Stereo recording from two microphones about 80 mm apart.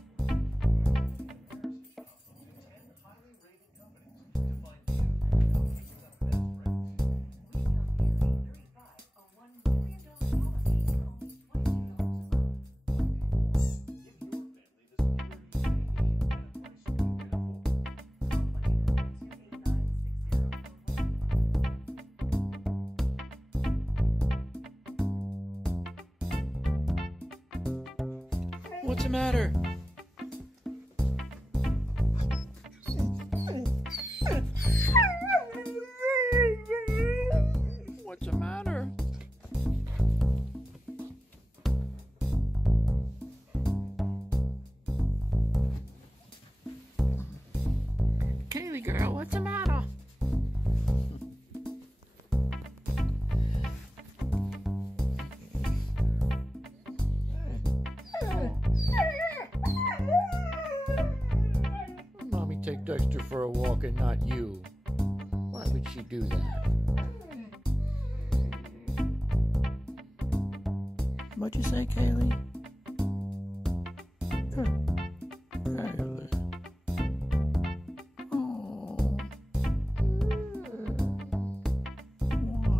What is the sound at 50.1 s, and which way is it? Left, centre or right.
Music, centre.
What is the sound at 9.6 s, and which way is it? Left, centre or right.
Music, centre.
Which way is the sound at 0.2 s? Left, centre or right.
Centre.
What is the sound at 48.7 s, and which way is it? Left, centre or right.
Music, right.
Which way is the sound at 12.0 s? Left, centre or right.
Centre.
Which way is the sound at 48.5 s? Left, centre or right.
Right.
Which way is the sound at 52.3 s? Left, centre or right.
Centre.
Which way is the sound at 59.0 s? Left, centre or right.
Centre.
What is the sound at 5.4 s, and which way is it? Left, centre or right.
Music, centre.